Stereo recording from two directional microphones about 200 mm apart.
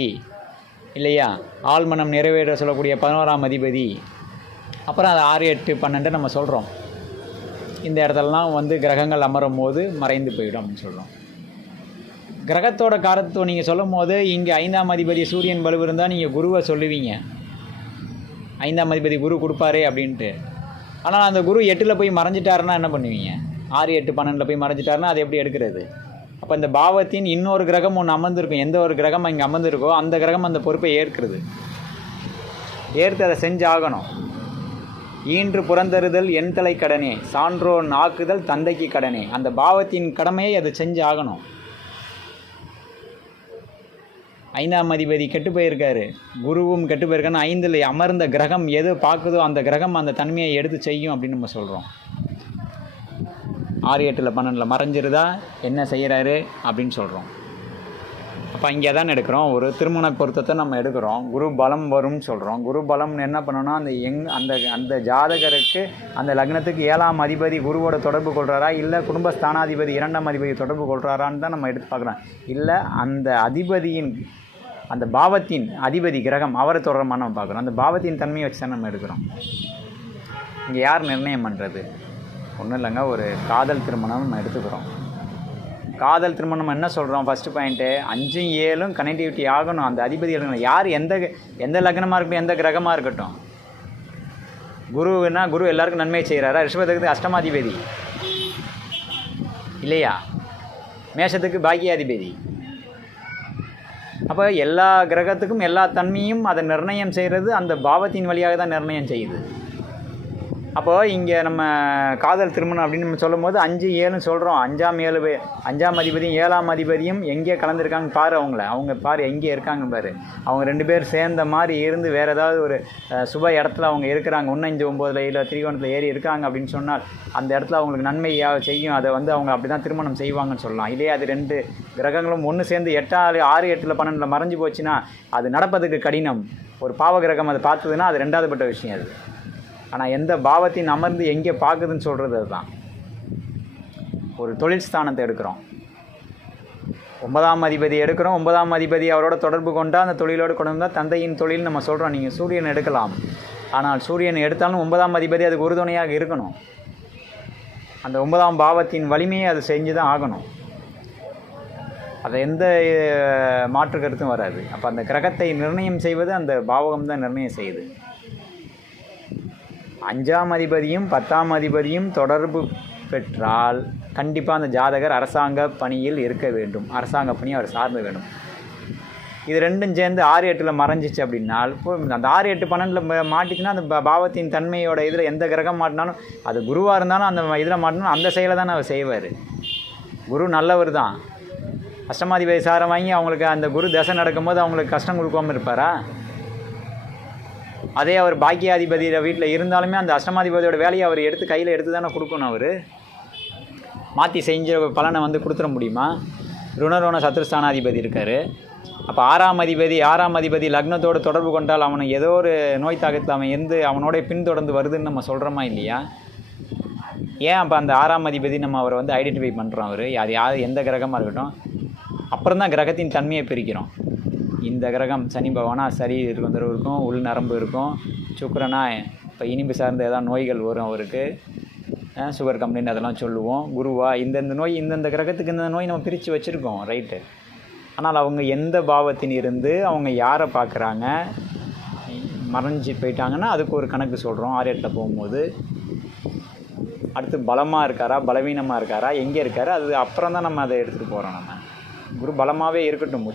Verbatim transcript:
இல்லையா, ஆழ்மனம் நிறைவேற சொல்லக்கூடிய பதினோராம் அதிபதி. அப்புறம் அது ஆறு எட்டு பன்னெண்டு நம்ம சொல்கிறோம். இந்த இடத்துலலாம் வந்து கிரகங்கள் அமரும் போது மறைந்து போயிடும் அப்படின்னு சொல்கிறோம். கிரகத்தோட காரத்துவம் நீங்கள் சொல்லும் போது இங்கே ஐந்தாம் அதிபதி சூரியன் வலு இருந்தால் நீங்கள் குருவை சொல்லுவீங்க, ஐந்தாம் அதிபதி குரு கொடுப்பாரே அப்படின்ட்டு. ஆனால் அந்த குரு எட்டில் போய் மறைஞ்சிட்டாருன்னா என்ன பண்ணுவீங்க? ஆறு எட்டு பன்னெண்டில் போய் மறைஞ்சிட்டாருன்னா அது எப்படி எடுக்கிறது? அப்போ இந்த பாவத்தின் இன்னொரு கிரகம் ஒன்று அமர்ந்திருக்கும். எந்த ஒரு கிரகம் இங்கே அமர்ந்திருக்கோ அந்த கிரகம் அந்த பொறுப்பை ஏற்கிறது, ஏற்று அதை செஞ்சாகணும். ஈன்று புறந்தறுதல் என் தலை கடனே, சான்றோர் ஆக்குதல் தந்தைக்கு கடனே. அந்த பாவத்தின் கடமையை அதை செஞ்சு ஆகணும். ஐந்தாம் அதிபதி கெட்டு போயிருக்காரு, குருவும் கெட்டு போயிருக்காருன்னு ஐந்தில் அமர்ந்த கிரகம் எது பார்க்குதோ அந்த கிரகம் அந்த தன்மையை எடுத்து செய்யும் அப்படின்னு நம்ம சொல்கிறோம். ஆறு எட்டில் பன்னெண்டில் மறைஞ்சிருதா என்ன செய்கிறாரு அப்படின்னு சொல்கிறோம். அப்போ இங்கே தான் எடுக்கிறோம், ஒரு திருமண பொருத்தத்தை நம்ம எடுக்கிறோம். குரு பலம் வரும்னு சொல்கிறோம். குரு பலம் என்ன பண்ணணும்னா அந்த எங் அந்த அந்த ஜாதகருக்கு அந்த லக்னத்துக்கு ஏழாம் அதிபதி குருவோட தொடர்பு கொள்கிறாரா, இல்லை குடும்பஸ்தானாதிபதி இரண்டாம் அதிபதி தொடர்பு கொள்கிறாரான்னு தான் நம்ம எடுத்து பார்க்குறோம். இல்லை அந்த அதிபதியின் அந்த பாவத்தின் அதிபதி கிரகம் அவரை தொடர்பாக நம்ம பார்க்குறோம். அந்த பாவத்தின் தன்மையை வச்சு தான் நம்ம எடுக்கிறோம். இங்கே யார் நிர்ணயம் பண்ணுறது? ஒன்றும் இல்லைங்க, ஒரு காதல் திருமணம் நம்ம எடுத்துக்கிறோம். காதல் திருமணம் என்ன சொல்கிறோம்? ஃபஸ்ட்டு பாயிண்ட்டு, அஞ்சும் ஏழும் கனெக்டிவிட்டி ஆகணும். அந்த அதிபதி இருக்கணும். யார் எந்த எந்த லக்னமாக இருக்கட்டும், எந்த கிரகமாக இருக்கட்டும். குருன்னா குரு எல்லாருக்கும் நன்மை செய்கிறாரா? ரிஷபத்துக்கு அஷ்டமாதிபதி இல்லையா, மேஷத்துக்கு பாக்கியாதிபதி. அப்போ எல்லா கிரகத்துக்கும் எல்லா தன்மையும் அதை நிர்ணயம் செய்கிறது அந்த பாவத்தின் வழியாக தான் நிர்ணயம் செய்யுது. அப்போது இங்கே நம்ம காதல் திருமணம் அப்படின்னு நம்ம சொல்லும் போது அஞ்சு ஏழுன்னு சொல்கிறோம். அஞ்சாம் ஏழு அஞ்சாம் அதிபதியும் ஏழாம் அதிபதியும் எங்கே கலந்துருக்காங்க பாரு, அவங்கள அவங்க பாரு எங்கே இருக்காங்க பாரு. அவங்க ரெண்டு பேர் சேர்ந்த மாதிரி இருந்து வேறு ஏதாவது ஒரு சுப இடத்துல அவங்க இருக்கிறாங்க, ஒன்று அஞ்சு ஒம்போதில் இல்லை திரிகோணத்தில் ஏறி இருக்காங்க அப்படின்னு சொன்னால் அந்த இடத்துல அவங்களுக்கு நன்மையாக செய்யும். அதை வந்து அவங்க அப்படி தான் திருமணம் செய்வாங்கன்னு சொல்லலாம். இல்லையே அது ரெண்டு கிரகங்களும் ஒன்று சேர்ந்து எட்டாறு ஆறு எட்டில் பன்னெண்டில் மறைஞ்சு போச்சுன்னா அது நடப்பதுக்கு கடினம். ஒரு பாவ கிரகம் அதை பார்த்ததுன்னா அது ரெண்டாவது பட்ட விஷயம் அது. ஆனால் எந்த பாவத்தின் அமர்ந்து எங்கே பார்க்குதுன்னு சொல்கிறது அதுதான். ஒரு தொழில் ஸ்தானத்தை எடுக்கிறோம், ஒன்பதாம் அதிபதி எடுக்கிறோம். ஒன்பதாம் அதிபதி அவரோட தொடர்பு கொண்டால் அந்த தொழிலோடு கொண்டு வந்தால் தந்தையின் தொழில் நம்ம சொல்கிறோம். நீங்கள் சூரியன் எடுக்கலாம், ஆனால் சூரியன் எடுத்தாலும் ஒன்பதாம் அதிபதி அதுக்கு உறுதுணையாக இருக்கணும். அந்த ஒன்பதாம் பாவத்தின் வலிமையை அது செஞ்சு தான் ஆகணும். அதை எந்த மாற்று கருத்தும் வராது. அப்போ அந்த கிரகத்தை நிர்ணயம் செய்வது அந்த பாவகம் தான் நிர்ணயம் செய்யுது. அஞ்சாம் அதிபதியும் பத்தாம் அதிபதியும் தொடர்பு பெற்றால் கண்டிப்பாக அந்த ஜாதகர் அரசாங்க பணியில் இருக்க வேண்டும், அரசாங்க பணி அவர் சார்ந்து வேண்டும். இது ரெண்டும் சேர்ந்து ஆறு எட்டில் மறைஞ்சிச்சு அப்படின்னால் அந்த ஆறு எட்டு பன்னெண்டில் மாட்டிச்சுன்னா அந்த பாவத்தின் தன்மையோட இதில் எந்த கிரகம் மாட்டினாலும் அது குருவாக இருந்தாலும் அந்த இதில் மாட்டினாலும் அந்த செயலை தான் அவர் செய்வார். குரு நல்லவர் தான். அஷ்டமாதிபதி சாரம் வாங்கி அவங்களுக்கு அந்த குரு தசை நடக்கும்போது அவங்களுக்கு கஷ்டம் கொடுக்காமல் இருப்பாரா? அதே அவர் பாக்கியாதிபதியோட வீட்டில் இருந்தாலுமே அந்த அஷ்டமாதிபதியோட வேலையை அவர் எடுத்து கையில் எடுத்து தானே கொடுக்கணும். அவர் மாற்றி செஞ்ச பலனை வந்து கொடுத்துட முடியுமா? ருணரோண சத்ருஸ்தானாதிபதி இருக்கார். அப்போ ஆறாம் அதிபதி ஆறாம் அதிபதி லக்னத்தோடு தொடர்பு கொண்டால் அவனுக்கு ஏதோ ஒரு நோய் தாக்கத்தில் அவன் இருந்து அவனோட பின்தொடர்ந்து வருதுன்னு நம்ம சொல்கிறோமா இல்லையா? ஏன் அப்போ அந்த ஆறாம் அதிபதி நம்ம அவரை வந்து ஐடென்டிஃபை பண்ணுறோம். அவர் அது யார் எந்த கிரகமாக இருக்கட்டும். அப்புறம் தான் கிரகத்தின் தன்மையை பிரிக்கிறோம். இந்த கிரகம் சனி பகவானா சரி தொந்தரவு இருக்கும், உள் நரம்பு இருக்கும். சுக்கிரனா இப்போ இனிப்பு சார்ந்த ஏதாவது நோய்கள் வரும் அவருக்கு, சுகர் கம்ப்ளைண்ட் அதெல்லாம் சொல்லுவோம். குருவா இந்தந்த நோய் இந்தந்த கிரகத்துக்கு இந்த நோய் நம்ம பிரித்து வச்சுருக்கோம், ரைட்டு. ஆனால் அவங்க எந்த பாவத்தின் இருந்து அவங்க யாரை பார்க்குறாங்க மறைஞ்சி போயிட்டாங்கன்னா அதுக்கு ஒரு கணக்கு சொல்கிறோம். ஆறு எட்டில் போகும்போது அடுத்து பலமாக இருக்காரா பலவீனமாக இருக்காரா எங்கே இருக்காரா அது அப்புறம் தான் நம்ம அதை எடுத்துகிட்டு போகிறோம். நம்ம குரு பலமாகவே இருக்கட்டும்.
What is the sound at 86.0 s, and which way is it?
A man's voice, 5° left (ahead or behind).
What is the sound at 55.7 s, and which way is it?
Speech, 25° left (ahead or behind).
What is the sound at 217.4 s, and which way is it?
A man's voice, 5° left (ahead or behind).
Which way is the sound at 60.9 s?
5° left (ahead or behind).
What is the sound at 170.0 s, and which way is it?
Speech, 15° left (ahead or behind).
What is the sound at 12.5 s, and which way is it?
A man's voice, 25° left (ahead or behind).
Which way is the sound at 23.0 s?
25° left (ahead or behind).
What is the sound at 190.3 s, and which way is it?
A man's voice, 5° left (ahead or behind).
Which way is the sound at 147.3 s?
10° left (ahead or behind).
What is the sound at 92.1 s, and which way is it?
Speech, 5° left (ahead or behind).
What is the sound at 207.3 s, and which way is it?
A man's voice, centre (ahead or behind).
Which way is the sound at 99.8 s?
Centre (ahead or behind).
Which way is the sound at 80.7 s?
10° left (ahead or behind).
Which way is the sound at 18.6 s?
30° left (ahead or behind).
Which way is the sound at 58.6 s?
35° left (ahead or behind).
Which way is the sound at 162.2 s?
10° left (ahead or behind).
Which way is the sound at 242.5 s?
5° left (ahead or behind).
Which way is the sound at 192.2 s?
5° left (ahead or behind).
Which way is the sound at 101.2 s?
Centre (ahead or behind).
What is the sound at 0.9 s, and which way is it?
A man's voice, 30° left (ahead or behind).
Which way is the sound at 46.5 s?
30° left (ahead or behind).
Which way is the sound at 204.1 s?
Centre (ahead or behind).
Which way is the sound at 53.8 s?
25° left (ahead or behind).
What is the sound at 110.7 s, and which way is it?
Speech, centre (ahead or behind).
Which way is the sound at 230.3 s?
Centre (ahead or behind).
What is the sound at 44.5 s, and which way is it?
Speech, 30° left (ahead or behind).